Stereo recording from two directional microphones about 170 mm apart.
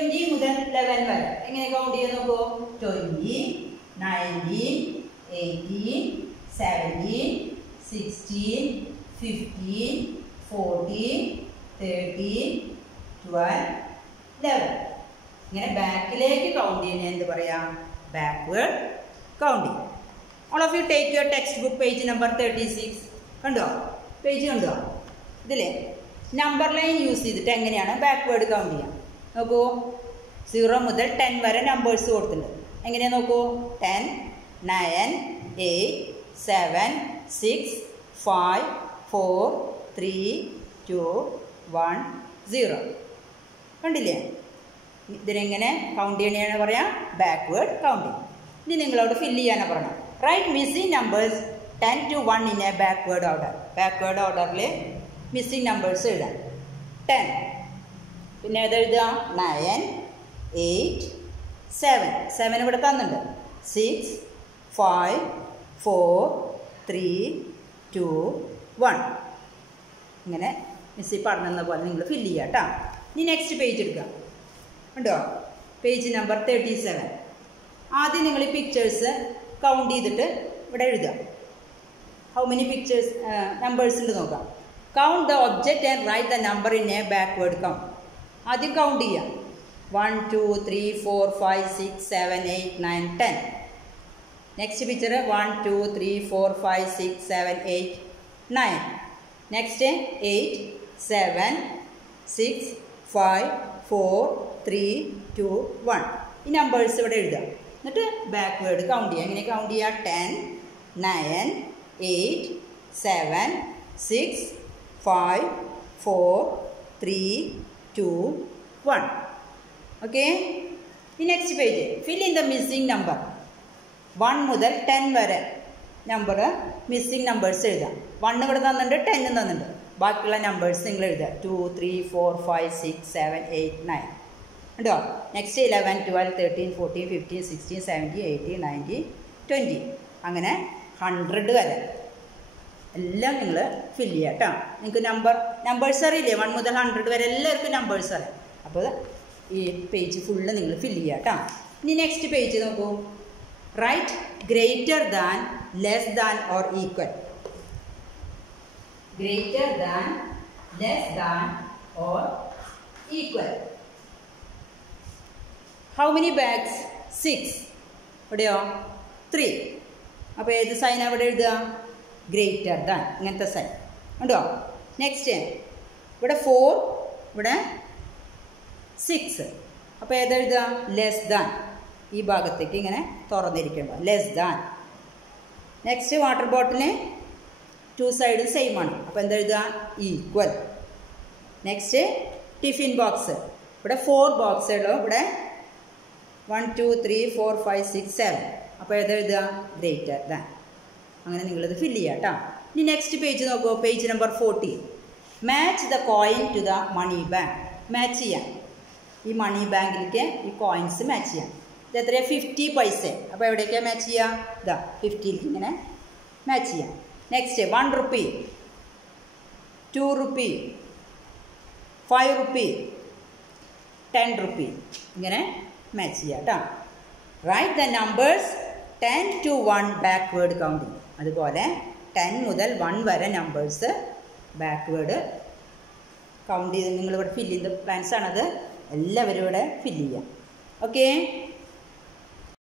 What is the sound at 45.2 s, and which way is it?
A woman's voice, centre (ahead or behind).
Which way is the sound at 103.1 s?
5° right (ahead or behind).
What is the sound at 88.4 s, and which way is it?
A woman's voice, 5° right (ahead or behind).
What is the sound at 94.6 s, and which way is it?
A woman's voice, 5° right (ahead or behind).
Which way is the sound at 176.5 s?
5° right (ahead or behind).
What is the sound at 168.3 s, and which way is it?
Speech, 10° right (ahead or behind).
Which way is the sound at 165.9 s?
Centre (ahead or behind).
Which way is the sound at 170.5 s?
10° right (ahead or behind).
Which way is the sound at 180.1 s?
10° right (ahead or behind).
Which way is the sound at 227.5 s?
5° right (ahead or behind).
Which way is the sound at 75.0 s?
Centre (ahead or behind).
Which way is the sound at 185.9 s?
10° right (ahead or behind).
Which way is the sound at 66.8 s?
5° right (ahead or behind).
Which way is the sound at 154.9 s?
5° right (ahead or behind).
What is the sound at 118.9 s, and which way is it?
A woman's voice, 5° right (ahead or behind).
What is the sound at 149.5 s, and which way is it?
A woman's voice, 15° right (ahead or behind).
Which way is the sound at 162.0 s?
5° left (ahead or behind).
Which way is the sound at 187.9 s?
10° right (ahead or behind).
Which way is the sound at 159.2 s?
5° left (ahead or behind).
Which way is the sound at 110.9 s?
10° right (ahead or behind).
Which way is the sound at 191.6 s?
10° right (ahead or behind).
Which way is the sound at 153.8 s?
Centre (ahead or behind).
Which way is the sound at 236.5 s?
15° right (ahead or behind).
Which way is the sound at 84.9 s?
Centre (ahead or behind).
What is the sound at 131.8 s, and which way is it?
A woman's voice, centre (ahead or behind).